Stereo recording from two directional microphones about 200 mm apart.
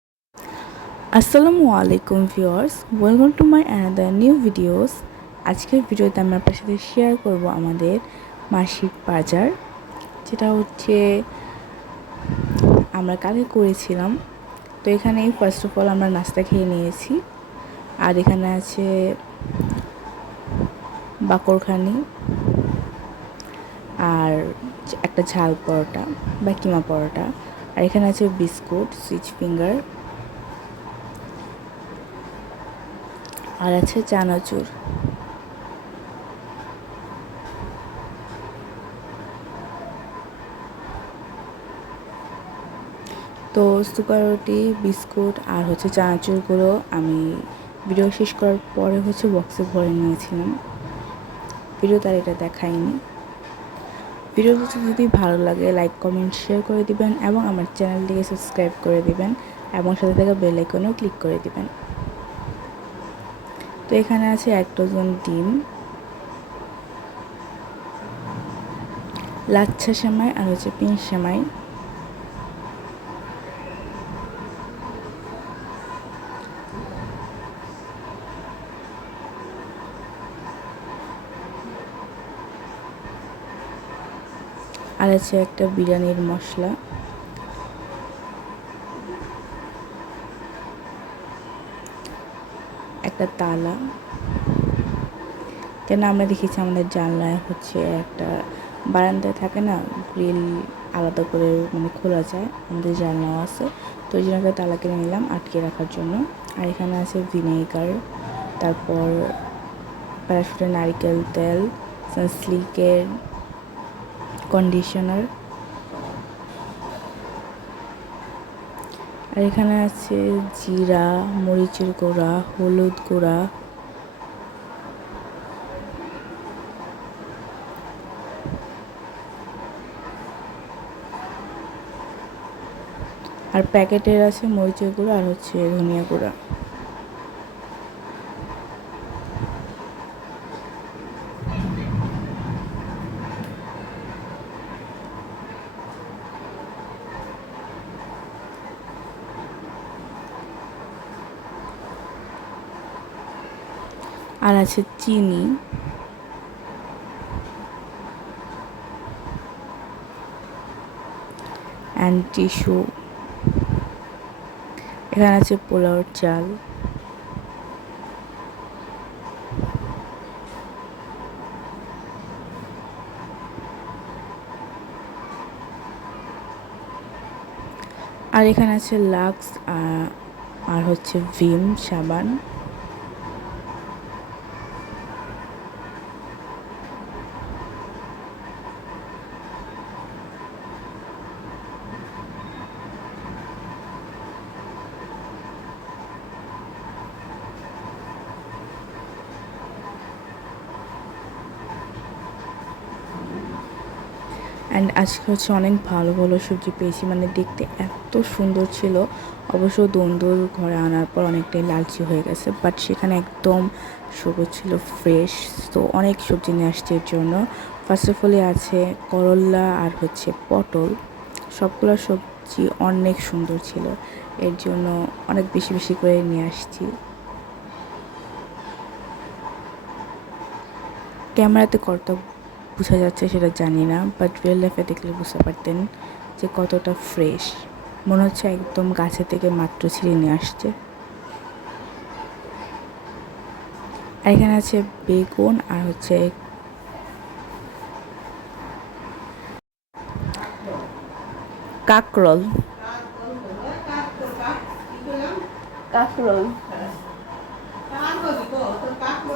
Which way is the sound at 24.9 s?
45° right (ahead or behind).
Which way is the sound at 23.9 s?
40° right (ahead or behind).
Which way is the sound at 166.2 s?
60° right (ahead or behind).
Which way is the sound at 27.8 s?
40° right (ahead or behind).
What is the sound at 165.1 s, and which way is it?
Speech, 50° right (ahead or behind).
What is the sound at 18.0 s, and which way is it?
Speech, 45° right (ahead or behind).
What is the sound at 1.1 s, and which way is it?
A woman's voice, 55° right (ahead or behind).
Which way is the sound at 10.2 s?
40° right (ahead or behind).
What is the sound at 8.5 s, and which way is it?
Speech, 50° right (ahead or behind).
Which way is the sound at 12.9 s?
40° right (ahead or behind).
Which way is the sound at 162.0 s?
50° right (ahead or behind).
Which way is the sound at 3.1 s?
55° right (ahead or behind).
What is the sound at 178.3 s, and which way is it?
Speech, 50° right (ahead or behind).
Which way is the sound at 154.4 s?
55° right (ahead or behind).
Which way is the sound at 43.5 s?
45° right (ahead or behind).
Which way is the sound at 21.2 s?
45° right (ahead or behind).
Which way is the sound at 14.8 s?
45° right (ahead or behind).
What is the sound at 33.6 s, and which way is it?
Speech, 45° right (ahead or behind).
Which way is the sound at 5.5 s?
50° right (ahead or behind).